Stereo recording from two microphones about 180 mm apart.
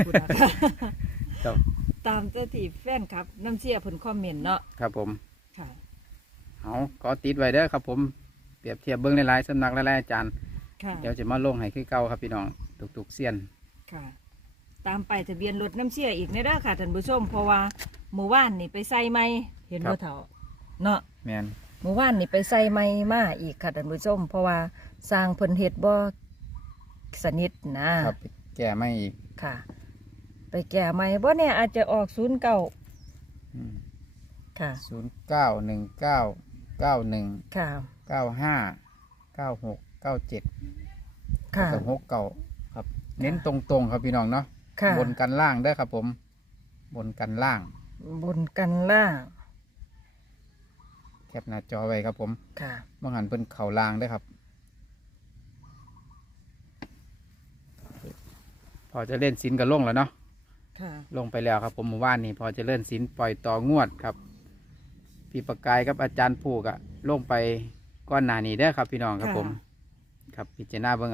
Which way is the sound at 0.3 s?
35° right (ahead or behind).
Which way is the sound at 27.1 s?
15° right (ahead or behind).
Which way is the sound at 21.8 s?
25° right (ahead or behind).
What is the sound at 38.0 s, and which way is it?
Speech, 20° left (ahead or behind).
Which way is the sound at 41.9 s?
20° left (ahead or behind).